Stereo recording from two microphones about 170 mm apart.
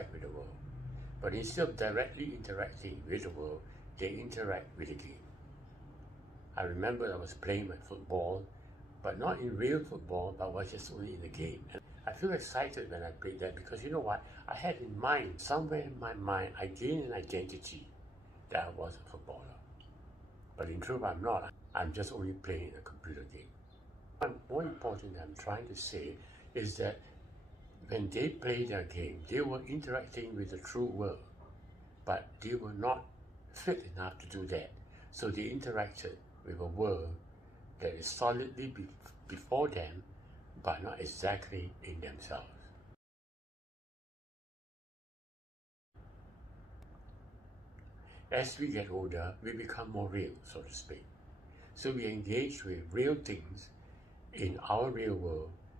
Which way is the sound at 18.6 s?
15° right (ahead or behind).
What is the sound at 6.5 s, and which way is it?
A man's voice, 15° right (ahead or behind).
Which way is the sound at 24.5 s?
15° right (ahead or behind).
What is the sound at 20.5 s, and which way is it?
Speech, 15° right (ahead or behind).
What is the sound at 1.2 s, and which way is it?
A man's voice, 15° right (ahead or behind).